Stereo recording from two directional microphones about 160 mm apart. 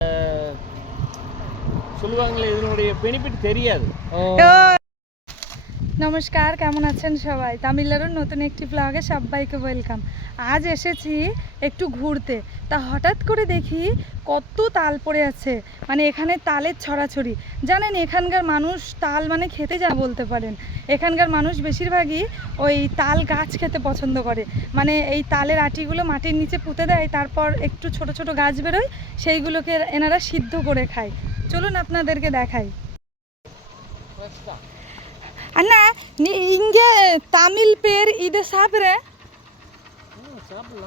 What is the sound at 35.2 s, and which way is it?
Dog, 40° right (ahead or behind).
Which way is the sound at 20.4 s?
20° right (ahead or behind).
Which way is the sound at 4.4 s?
65° right (ahead or behind).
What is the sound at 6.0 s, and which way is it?
Speech, 20° right (ahead or behind).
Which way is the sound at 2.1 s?
25° right (ahead or behind).